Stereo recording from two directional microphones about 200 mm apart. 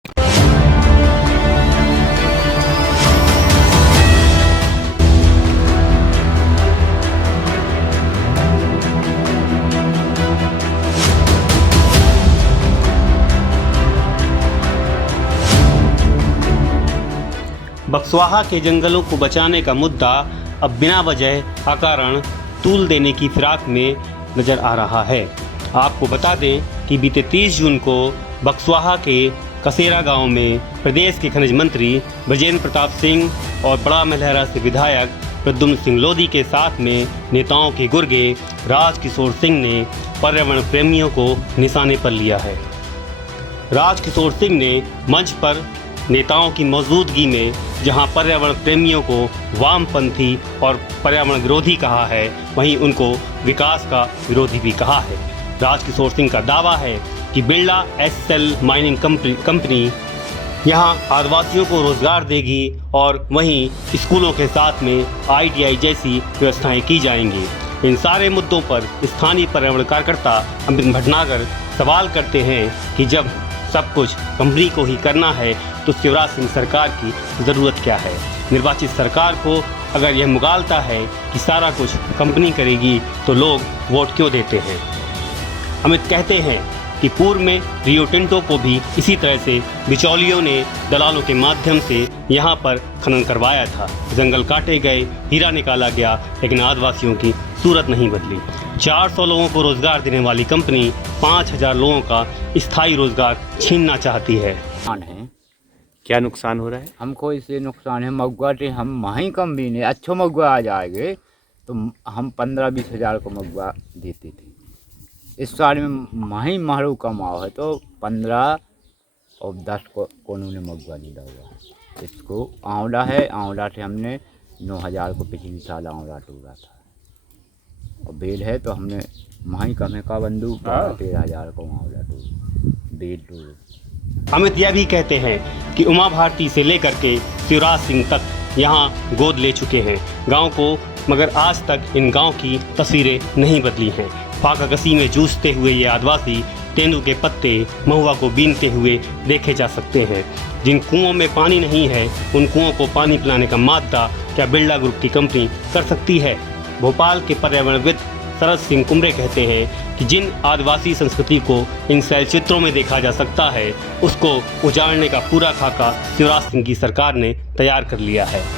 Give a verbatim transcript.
बक्सवाहा के जंगलों को बचाने का मुद्दा अब बिना वजह अकारण तूल देने की फिराक में नज़र आ रहा है। आपको बता दें कि बीते तीस जून को बक्सवाहा के कसेरा गांव में प्रदेश के खनिज मंत्री ब्रजेंद्र प्रताप सिंह और बड़ा महलहरा से विधायक प्रद्युम्न सिंह लोधी के साथ में नेताओं के गुर्गे राजकिशोर सिंह ने पर्यावरण प्रेमियों को निशाने पर लिया है। राजकिशोर सिंह ने मंच पर नेताओं की मौजूदगी में जहां पर्यावरण प्रेमियों को वामपंथी और पर्यावरण विरोधी कहा है, वहीं उनको विकास का विरोधी भी कहा है। राजकिशोर सिंह का दावा है कि Birla S L mining company यहां आदिवासियों को रोजगार देगी और वहीं स्कूलों के साथ में आई टी आई जैसी व्यवस्थाएं की जाएंगी। इन सारे मुद्दों पर स्थानीय पर्यावरण कार्यकर्ता अमित भटनागर सवाल करते हैं कि जब सब कुछ कंपनी को ही करना है तो शिवराज सिंह सरकार की ज़रूरत क्या है। निर्वाचित सरकार को अगर यह मुगालता है कि सारा कुछ कंपनी करेगी तो लोग वोट क्यों देते हैं। अमित कहते हैं कि पूर्व में रियो टिंटो को भी इसी तरह से बिचौलियों ने दलालों के माध्यम से यहाँ पर खनन करवाया था। जंगल काटे गए, हीरा निकाला गया, लेकिन आदिवासियों की सूरत नहीं बदली। चार सौ लोगों को रोजगार देने वाली कंपनी पाँच हज़ार लोगों का स्थायी रोजगार छीनना चाहती है। है क्या नुकसान हो रहा है? हमको इससे नुकसान है, महुआ से हम वहीं कम भी नहीं, अच्छो महुआ आ जाएंगे तो हम पंद्रह बीस हज़ार को महुआ देते थे। इस साल में वहीं मारू कमाओ है तो पंद्रह और दस को कोनों ने महुआ दिया हुआ है। इसको आंवला है, आंवला से हमने नौ हज़ार को पिछले साल आंवला टूरा था। और बेल है तो हमने वहीं कमे का बंदूक तेरह हज़ार को आंवला टूर बेल टूर। अमित यह भी कहते हैं कि उमा भारती से लेकर के शिवराज सिंह तक यहाँ गोद ले चुके हैं गांव को, मगर आज तक इन गांव की तस्वीरें नहीं बदली हैं। फाका कसी में जूझते हुए ये आदिवासी तेंदू के पत्ते महुआ को बीनते हुए देखे जा सकते हैं। जिन कुओं में पानी नहीं है उन कुओं को पानी पिलाने का मादा क्या बिरला ग्रुप की कंपनी कर सकती है। भोपाल के पर्यावरणविद शरद सिंह कुमरे कहते हैं कि जिन आदिवासी संस्कृति को इन शैलचित्रों में देखा जा सकता है उसको उजाड़ने का पूरा खाका शिवराज सिंह की सरकार ने तैयार कर लिया है।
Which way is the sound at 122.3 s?
Centre (ahead or behind).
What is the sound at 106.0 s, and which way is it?
Speech, 5° left (ahead or behind).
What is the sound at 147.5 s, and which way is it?
Speech, 35° left (ahead or behind).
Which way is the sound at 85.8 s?
25° left (ahead or behind).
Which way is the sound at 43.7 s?
25° left (ahead or behind).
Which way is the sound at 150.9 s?
40° left (ahead or behind).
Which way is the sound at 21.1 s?
25° left (ahead or behind).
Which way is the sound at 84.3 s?
20° left (ahead or behind).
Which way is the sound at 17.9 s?
15° left (ahead or behind).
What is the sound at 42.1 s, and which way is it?
Speech, 25° left (ahead or behind).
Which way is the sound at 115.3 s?
Centre (ahead or behind).